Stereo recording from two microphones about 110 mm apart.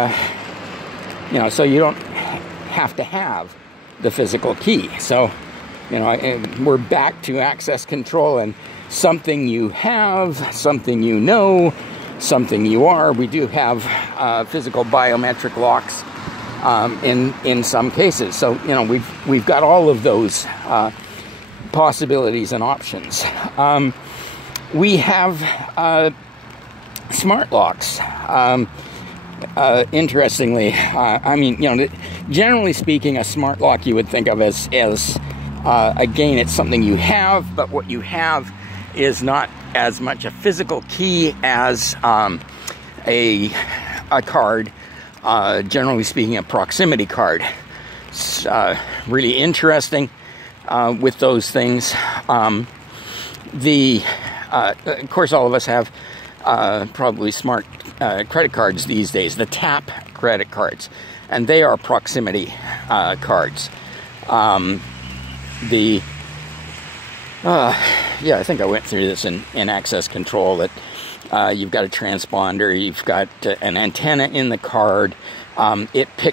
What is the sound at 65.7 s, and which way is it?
Speech, 45° left (ahead or behind).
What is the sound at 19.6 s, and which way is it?
Speech, 55° left (ahead or behind).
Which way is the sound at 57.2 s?
45° left (ahead or behind).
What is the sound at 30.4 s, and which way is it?
Speech, 65° left (ahead or behind).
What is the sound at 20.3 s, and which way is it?
Speech, 30° left (ahead or behind).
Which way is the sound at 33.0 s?
60° left (ahead or behind).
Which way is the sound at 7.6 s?
40° left (ahead or behind).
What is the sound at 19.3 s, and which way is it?
Speech, 40° left (ahead or behind).